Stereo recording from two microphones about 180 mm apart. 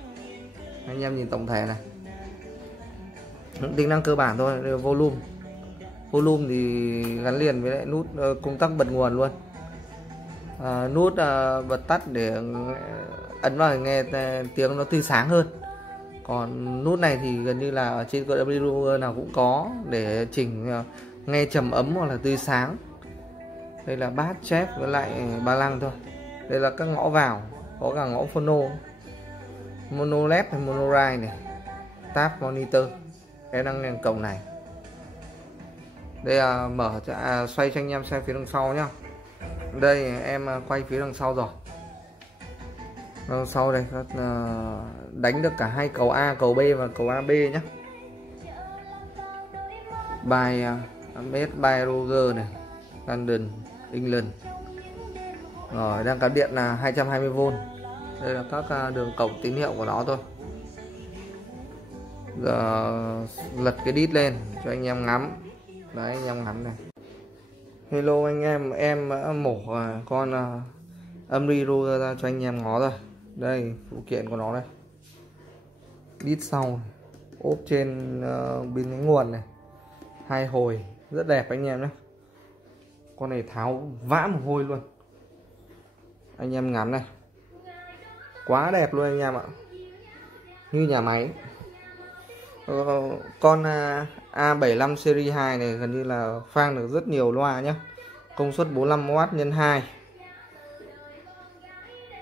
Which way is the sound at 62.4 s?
5° left (ahead or behind).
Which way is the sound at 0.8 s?
15° right (ahead or behind).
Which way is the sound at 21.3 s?
5° left (ahead or behind).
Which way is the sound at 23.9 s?
5° left (ahead or behind).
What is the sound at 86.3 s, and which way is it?
Speech, centre (ahead or behind).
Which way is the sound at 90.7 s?
25° right (ahead or behind).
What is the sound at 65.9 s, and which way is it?
Speech, 25° right (ahead or behind).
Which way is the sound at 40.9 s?
5° right (ahead or behind).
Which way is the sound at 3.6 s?
5° left (ahead or behind).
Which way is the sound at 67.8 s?
5° right (ahead or behind).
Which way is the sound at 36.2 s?
Centre (ahead or behind).